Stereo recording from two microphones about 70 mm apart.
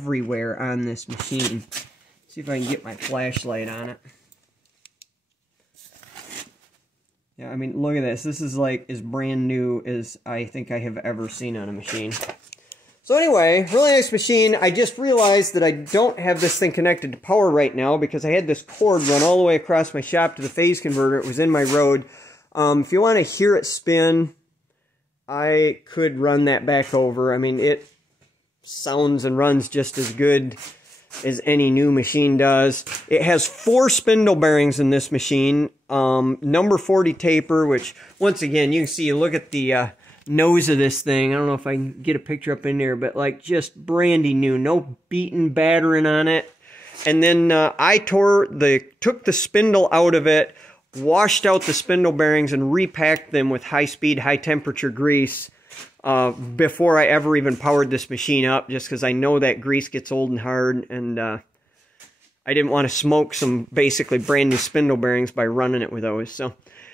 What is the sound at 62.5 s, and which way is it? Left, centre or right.
Speech, centre.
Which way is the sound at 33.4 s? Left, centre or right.
Centre.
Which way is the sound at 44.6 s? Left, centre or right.
Centre.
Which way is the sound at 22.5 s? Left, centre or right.
Left.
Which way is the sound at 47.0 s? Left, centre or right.
Centre.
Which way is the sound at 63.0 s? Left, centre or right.
Centre.